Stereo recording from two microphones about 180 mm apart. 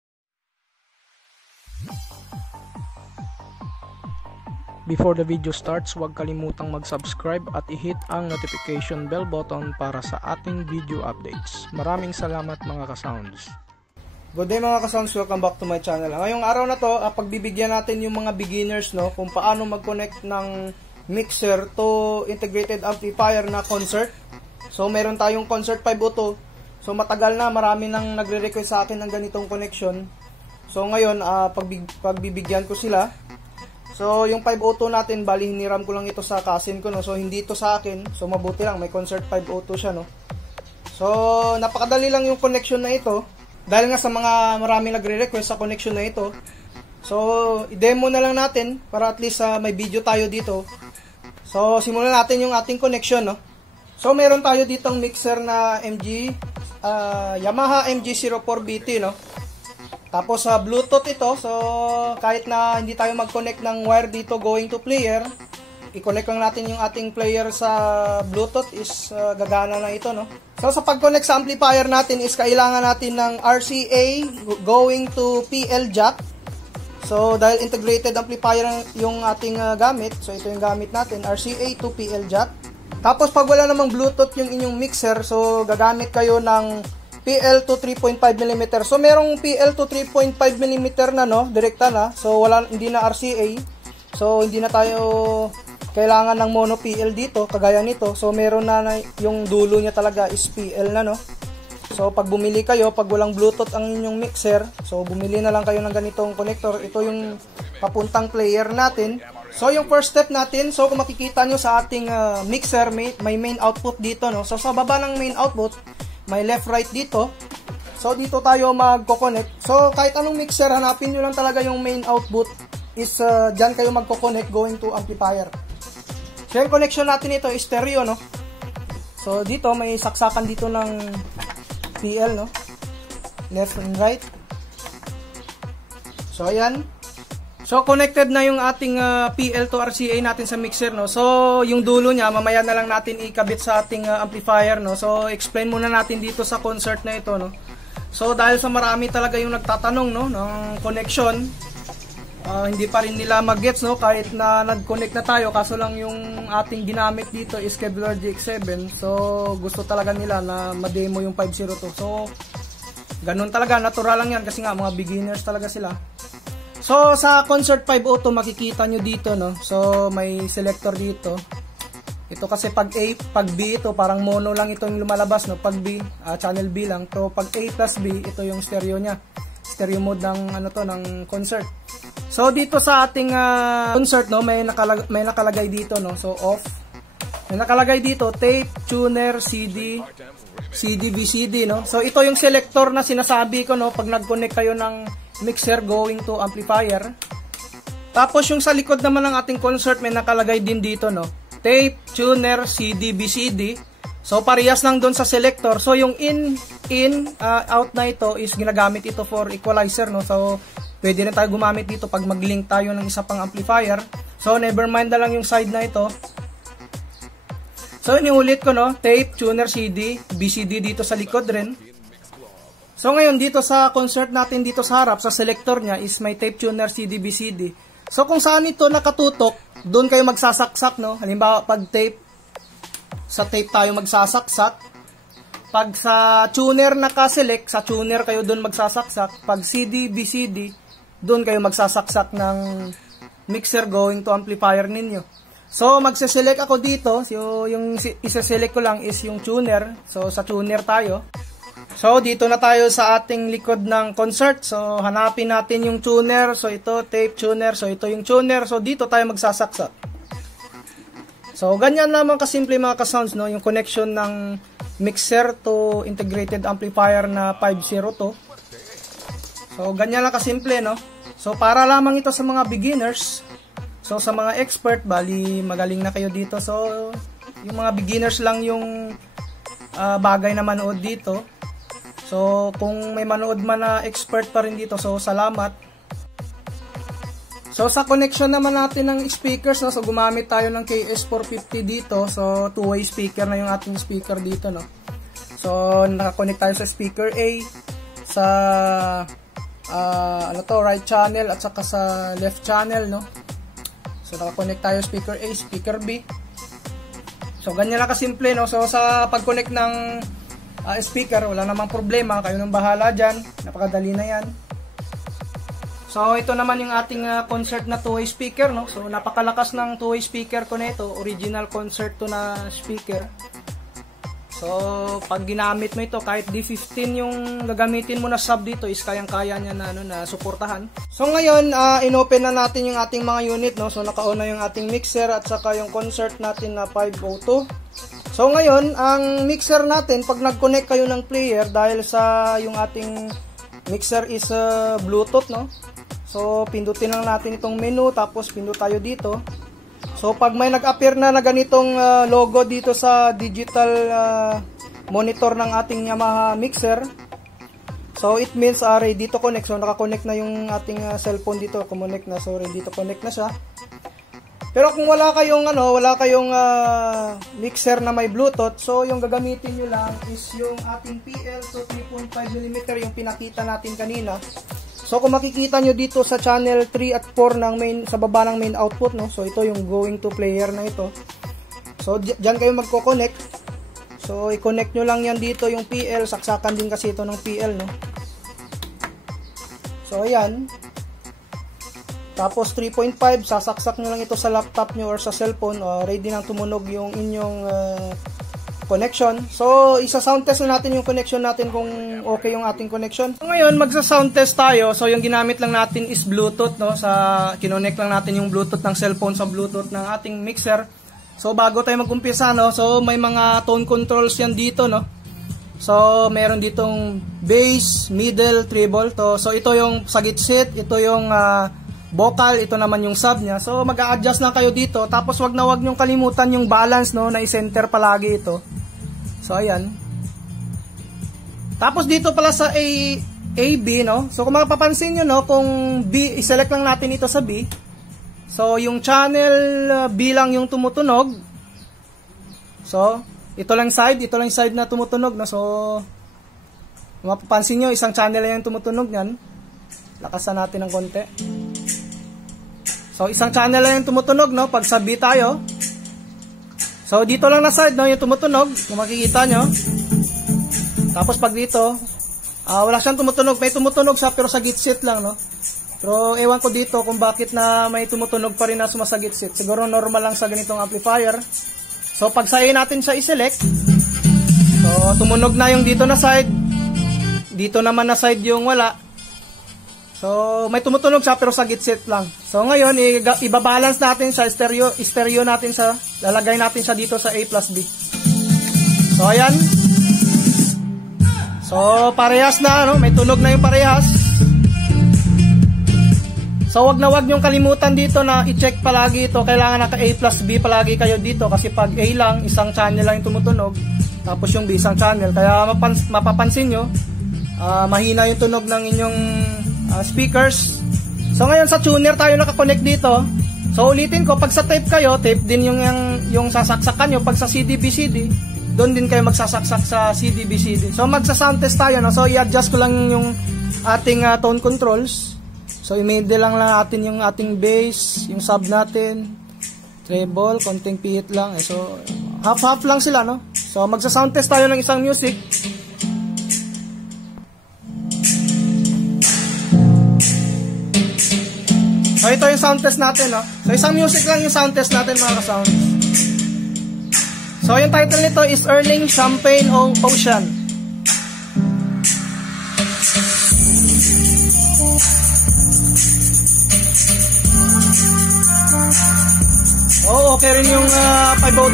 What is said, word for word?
Before the video starts, huwag kalimutang mag-subscribe at i-hit ang notification bell button para sa ating video updates. Maraming salamat mga ka-sounds. Good day mga ka-sounds, welcome back to my channel. Ngayong araw na to, uh, pagbibigyan natin yung mga beginners no, kung paano mag-connect ng mixer to integrated amplifier na concert. So meron tayong concert five oh two. So matagal na, marami nang nagre-request sa akin ng ganitong connection. So ngayon, uh, pagbib pagbibigyan ko sila. So, yung five oh two natin, bali hiniram ko lang ito sa cousin ko, no? So, hindi ito sa akin. So, mabuti lang, may concert five oh two siya, no? So, napakadali lang yung connection na ito. Dahil nga sa mga maraming nagre-request sa connection na ito. So, i-demo na lang natin para at least uh, may video tayo dito. So, simulan natin yung ating connection, no? So, meron tayo ditong mixer na M G, uh, Yamaha M G zero four B T, no? Tapos sa uh, Bluetooth ito, so kahit na hindi tayo mag-connect ng wire dito going to player, i-connect lang natin yung ating player sa Bluetooth is uh, gagana na ito, no? So sa pag-connect sa amplifier natin is kailangan natin ng R C A going to P L jack. So dahil integrated amplifier yung ating uh, gamit, so ito yung gamit natin, R C A to P L jack. Tapos pag wala namang Bluetooth yung inyong mixer, so gagamit kayo ng P L to three point five millimeter. So merong P L to three point five millimeter na, no, direkta na. So wala, hindi na R C A. So hindi na tayo kailangan ng mono P L dito kagaya nito. So meron na, na yung dulo niya talaga is P L na, no. So pag bumili kayo, pag walang Bluetooth ang inyong mixer, so bumili na lang kayo ng ganitong connector. Ito yung papuntang player natin. So yung first step natin, so kung makikita nyo sa ating uh, mixer, may, may main output dito, no. So sa baba ng main output, may left right dito. So dito tayo magko-connect. So kahit anong mixer, hanapin nyo lang talaga yung main output is uh, dyan kayo magko-connect going to amplifier. So yung connection natin ito is stereo, no. So dito may saksakan dito ng P L, no, left and right. So ayan. So connected na yung ating uh, P L to R C A natin sa mixer, no. So yung dulo niya mamaya na lang natin ikabit sa ating uh, amplifier, no. So explain muna natin dito sa concert na ito, no. So dahil sa marami talaga yung nagtatanong, no, ng connection, uh, hindi pa rin nila mag-gets, no, kahit na nag-connect na tayo, kaso lang yung ating ginamit dito is Kevlar G X seven. So gusto talaga nila na ma-demo yung five oh two. So ganun talaga, natural lang yan kasi nga mga beginners talaga sila. So sa concert five oh two makikita nyo dito, no. So may selector dito. Ito kasi pag A, pag B ito parang mono lang itong lumalabas, no. Pag B, uh, channel B lang. So pag A plus B, ito yung stereo niya. Stereo mode ng ano to, ng concert. So dito sa ating uh, concert, no, may nakalag may nakalagay dito, no. So off. May nakalagay dito tape, tuner, C D, C D, V C D, no. So ito yung selector na sinasabi ko, no, pag nag-connect kayo ng mixer going to amplifier. Tapos yung sa likod naman ng ating concert may nakalagay din dito, no, tape, tuner, C D, B C D. So parehas lang doon sa selector. So yung in in uh, out na ito is ginagamit ito for equalizer, no. So pwede rin tayo gumamit dito pag mag-link tayo ng isa pang amplifier. So never mind na lang yung side na ito. So iniulit ko, no, tape, tuner, C D, B C D dito sa likod rin. So ngayon dito sa concert natin dito sa harap, sa selector niya is may tape, tuner, C D, B C D. So kung saan ito nakatutok, doon kayo magsasaksak, no. Halimbawa pag tape, sa tape tayo magsasaksak. Pag sa tuner naka-select, sa tuner kayo doon magsasaksak. Pag C D, B C D, doon kayo magsasaksak ng mixer going to amplifier ninyo. So magse-select ako dito. So yung isa-select ko lang is yung tuner. So sa tuner tayo. So dito na tayo sa ating likod ng concert. So hanapin natin yung tuner. So ito tape, tuner. So ito yung tuner. So dito tayo magsasaksak. So ganyan naman kasimple mga ka-sounds, no, yung connection ng mixer to integrated amplifier na five oh two. So ganyan lang kasimple, no. So para lamang ito sa mga beginners. So sa mga expert, bali magaling na kayo dito. So yung mga beginners lang yung uh, bagay na manood dito. So kung may manood man na expert pa rin dito, so salamat. So sa connection naman natin ng speakers, no, so gumamit tayo ng K S four fifty dito. So two-way speaker na yung ating speaker dito, no. So naka-connect tayo sa speaker A, sa uh, ano to, right channel at saka sa left channel, no. So naka-connect tayo speaker A, speaker B. So ganyan lang kasimple, no. So sa pag-connect ng uh, speaker, wala namang problema, kayo nang bahala diyan. Napakadali na 'yan. So ito naman yung ating uh, concert na two-way speaker, no. So napakalakas ng two-way speaker ko nito, original concert to na speaker. So pag ginamit mo ito, kahit D fifteen yung gagamitin mo na sub dito, is kayang-kaya niya na ano na suportahan. So ngayon, uh, inopen na natin yung ating mga unit, no. So naka-on na yung ating mixer at saka yung concert natin na five oh two. So ngayon, ang mixer natin, pag nag-connect kayo ng player, dahil sa yung ating mixer is uh, Bluetooth, no. So, pindutin lang natin itong menu, tapos pindut tayo dito. So, pag may nag-appear na na ganitong uh, logo dito sa digital uh, monitor ng ating Yamaha mixer, so it means uh, ready to connect. So, naka-connect na yung ating uh, cellphone dito, connect na. So, ready to connect na siya. Pero kung wala kayong ano, wala kayong uh, mixer na may Bluetooth, so yung gagamitin nyo lang is yung ating P L, so three point five millimeter yung pinakita natin kanina. So kung makikita nyo dito sa channel three at four ng main, sa baba ng main output, no. So ito yung going to player na ito. So diyan kayo magko-connect. So i-connect nyo lang yan dito yung P L, saksakan din kasi ito ng P L, no. So ayan. Tapos three point five, sasaksak nyo lang ito sa laptop nyo or sa cellphone, uh, ready nang tumunog yung inyong uh, connection. So, isa-sound test na natin yung connection natin kung okay yung ating connection. So, ngayon, magsa-sound test tayo. So, yung ginamit lang natin is Bluetooth, no? Sa, kinonect lang natin yung Bluetooth ng cellphone sa Bluetooth ng ating mixer. So, bago tayo mag-umpisa, no? So, may mga tone controls yan dito, no? So, meron ditong bass, middle, treble. To. So, ito yung sagitsit, ito yung uh, vocal, ito naman yung sub niya. So mag-a-adjust lang kayo dito. Tapos wag na wag nyong kalimutan yung balance, no, na i-center palagi ito. So ayan. Tapos dito pala sa A, A B, no. So kung mapapansin niyo, no, kung B, i-select lang natin ito sa B. So yung channel B lang yung tumutunog. So ito lang side, ito lang side na tumutunog, no. So kung mapapansin niyo, isang channel lang yung tumutunog niyan. Lakasan natin ng konti. So, isang channel lang yung tumutunog, no? Pag sa B tayo. So, dito lang na side, no? Yung tumutunog. Kung makikita nyo. Tapos, pag dito, uh, wala siyang tumutunog. May tumutunog siya, pero sa gitsit lang, no? Pero, ewan ko dito kung bakit na may tumutunog pa rin na sumasagitsit. Siguro, normal lang sa ganitong amplifier. So, pag sa A natin siya i-select. So, tumunog na yung dito na side. Dito naman na side yung wala. So, may tumutunog siya pero sa gitsit lang. So, ngayon, i-balance natin sa stereo, stereo natin sa, lalagay natin siya dito sa A plus B. So, ayan. So, parehas na, no? May tunog na yung parehas. So, wag na wag nyong kalimutan dito na i-check palagi ito. Kailangan naka A plus B palagi kayo dito. Kasi pag A lang, isang channel lang yung tumutunog. Tapos yung B, isang channel. Kaya mapans mapapansin nyo, uh, mahina yung tunog ng inyong Uh, speakers. So ngayon sa tuner tayo nakakonect dito. So ulitin ko, pag sa tape kayo, tape din yung, yung, yung sasaksakan nyo. Pag sa C D B C D, doon din kayo magsasaksak sa C D B C D. So magsa-sound test tayo, no? So i-adjust ko lang yung ating uh, tone controls. So i-middle lang lang natin yung ating bass, yung sub natin, treble, konting pihit lang. So half-half lang sila, no? So magsa-sound test tayo ng isang music. So ito yung sound test natin, no? So isang music lang yung sound test natin, mga ka-sounds. So yung title nito is Earning Champagne Ocean. Oh, okay rin yung uh, five oh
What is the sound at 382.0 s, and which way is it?
Speech, 25° right (ahead or behind).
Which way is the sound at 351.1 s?
5° left (ahead or behind).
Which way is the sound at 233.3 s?
20° right (ahead or behind).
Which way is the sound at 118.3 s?
15° right (ahead or behind).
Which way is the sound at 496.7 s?
10° right (ahead or behind).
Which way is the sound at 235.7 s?
10° right (ahead or behind).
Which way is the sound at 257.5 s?
Centre (ahead or behind).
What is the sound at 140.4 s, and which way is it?
Speech, centre (ahead or behind).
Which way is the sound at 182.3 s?
15° right (ahead or behind).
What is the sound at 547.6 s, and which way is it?
A woman's voice, 5° left (ahead or behind).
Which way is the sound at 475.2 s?
5° right (ahead or behind).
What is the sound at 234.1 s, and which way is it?
Speech, 30° right (ahead or behind).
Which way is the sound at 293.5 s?
15° left (ahead or behind).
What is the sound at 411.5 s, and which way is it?
Music, 15° right (ahead or behind).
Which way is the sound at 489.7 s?
35° left (ahead or behind).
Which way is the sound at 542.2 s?
Centre (ahead or behind).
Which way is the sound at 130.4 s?
Centre (ahead or behind).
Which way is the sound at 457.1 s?
10° right (ahead or behind).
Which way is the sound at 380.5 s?
Centre (ahead or behind).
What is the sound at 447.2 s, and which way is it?
Speech, 15° right (ahead or behind).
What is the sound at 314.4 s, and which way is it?
Music, centre (ahead or behind).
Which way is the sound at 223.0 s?
10° right (ahead or behind).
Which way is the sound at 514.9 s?
10° right (ahead or behind).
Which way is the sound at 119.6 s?
20° right (ahead or behind).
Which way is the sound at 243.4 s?
5° right (ahead or behind).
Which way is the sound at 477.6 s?
5° right (ahead or behind).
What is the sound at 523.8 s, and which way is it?
A woman's voice, centre (ahead or behind).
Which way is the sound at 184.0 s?
25° right (ahead or behind).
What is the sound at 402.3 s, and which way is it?
A man's voice, 10° left (ahead or behind).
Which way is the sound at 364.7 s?
10° right (ahead or behind).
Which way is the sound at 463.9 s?
15° right (ahead or behind).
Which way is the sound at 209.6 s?
15° right (ahead or behind).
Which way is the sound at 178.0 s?
Centre (ahead or behind).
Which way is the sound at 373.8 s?
Centre (ahead or behind).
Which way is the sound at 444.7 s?
20° right (ahead or behind).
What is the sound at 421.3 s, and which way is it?
Speech, 15° right (ahead or behind).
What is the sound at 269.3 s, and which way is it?
A woman's voice, centre (ahead or behind).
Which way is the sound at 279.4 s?
Centre (ahead or behind).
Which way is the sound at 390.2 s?
20° right (ahead or behind).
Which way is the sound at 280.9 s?
5° right (ahead or behind).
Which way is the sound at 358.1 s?
5° left (ahead or behind).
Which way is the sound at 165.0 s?
15° right (ahead or behind).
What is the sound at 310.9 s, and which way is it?
Speech, 15° left (ahead or behind).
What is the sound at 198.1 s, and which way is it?
Speech, centre (ahead or behind).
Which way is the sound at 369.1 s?
20° left (ahead or behind).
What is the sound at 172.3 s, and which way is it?
Speech, 20° right (ahead or behind).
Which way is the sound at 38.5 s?
10° right (ahead or behind).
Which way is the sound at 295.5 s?
10° left (ahead or behind).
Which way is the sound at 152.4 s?
Centre (ahead or behind).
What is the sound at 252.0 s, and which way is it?
Speech, 5° left (ahead or behind).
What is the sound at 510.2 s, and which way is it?
Music, centre (ahead or behind).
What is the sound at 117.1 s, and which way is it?
Music, centre (ahead or behind).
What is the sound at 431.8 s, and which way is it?
Speech, 5° right (ahead or behind).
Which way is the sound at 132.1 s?
15° right (ahead or behind).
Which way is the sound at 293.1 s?
Centre (ahead or behind).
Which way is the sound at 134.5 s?
Centre (ahead or behind).